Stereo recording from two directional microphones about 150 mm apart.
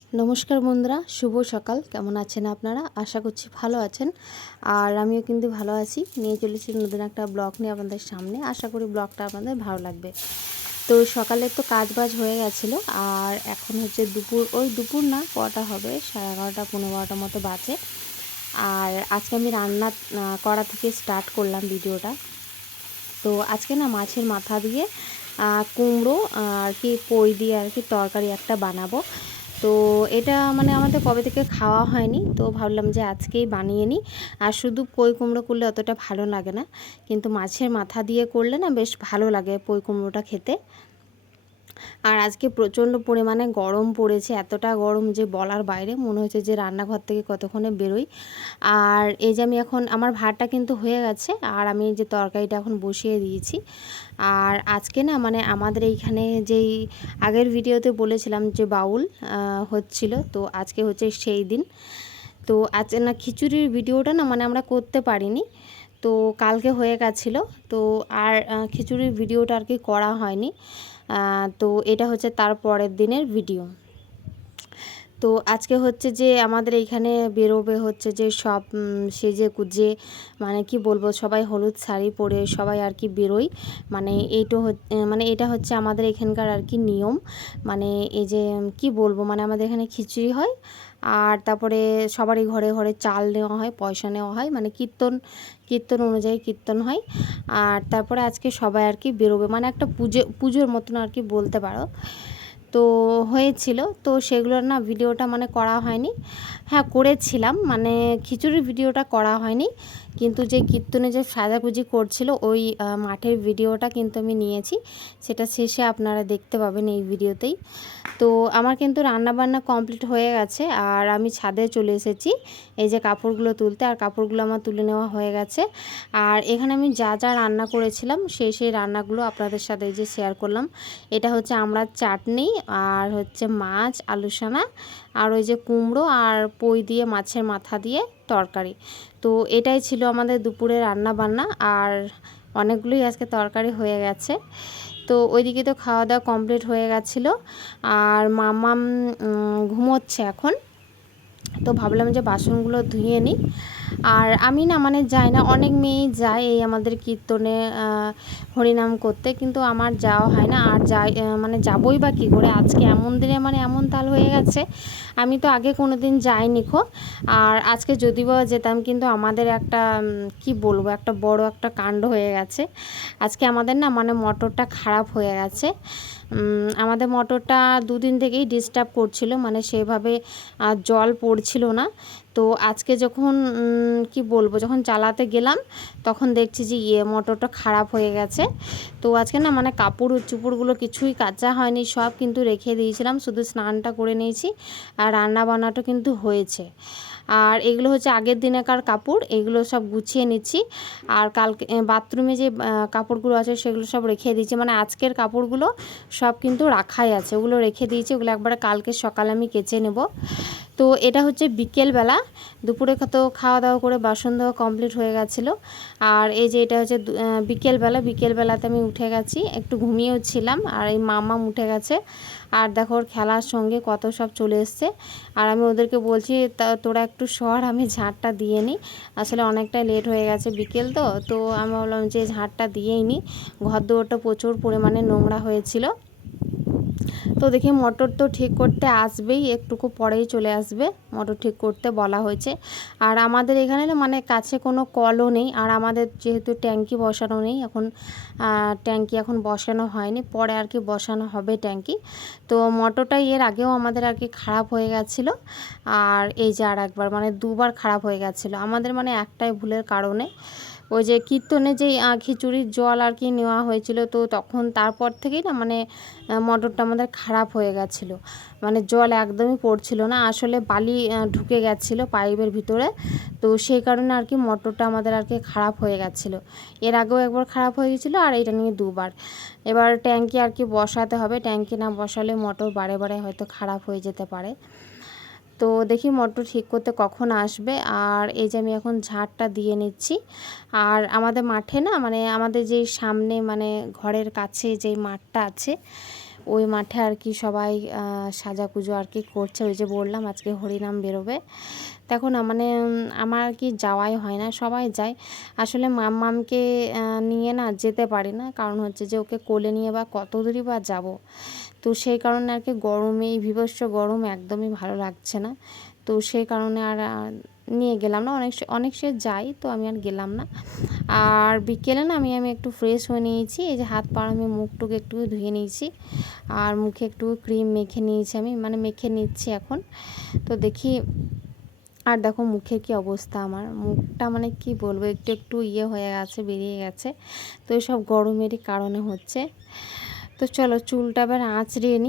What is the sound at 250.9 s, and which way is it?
Speech, 30° left (ahead or behind).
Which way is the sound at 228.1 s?
30° left (ahead or behind).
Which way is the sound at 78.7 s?
20° left (ahead or behind).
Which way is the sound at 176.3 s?
20° left (ahead or behind).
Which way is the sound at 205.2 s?
30° left (ahead or behind).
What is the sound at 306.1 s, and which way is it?
Speech, 25° left (ahead or behind).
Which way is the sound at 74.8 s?
35° left (ahead or behind).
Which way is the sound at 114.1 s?
30° left (ahead or behind).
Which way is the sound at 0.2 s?
35° left (ahead or behind).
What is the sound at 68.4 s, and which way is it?
Speech, 40° left (ahead or behind).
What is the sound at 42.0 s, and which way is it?
Speech, 40° left (ahead or behind).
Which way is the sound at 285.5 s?
25° left (ahead or behind).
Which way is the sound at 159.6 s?
30° left (ahead or behind).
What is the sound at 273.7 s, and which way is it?
Speech, 30° left (ahead or behind).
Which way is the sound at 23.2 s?
35° left (ahead or behind).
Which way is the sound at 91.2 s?
35° left (ahead or behind).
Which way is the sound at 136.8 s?
30° left (ahead or behind).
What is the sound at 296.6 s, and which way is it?
Speech, 30° left (ahead or behind).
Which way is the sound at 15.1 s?
40° left (ahead or behind).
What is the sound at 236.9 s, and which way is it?
A woman's voice, 35° left (ahead or behind).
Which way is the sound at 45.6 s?
35° left (ahead or behind).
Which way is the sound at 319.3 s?
35° left (ahead or behind).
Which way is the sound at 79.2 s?
35° left (ahead or behind).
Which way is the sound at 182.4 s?
35° left (ahead or behind).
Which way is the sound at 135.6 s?
20° left (ahead or behind).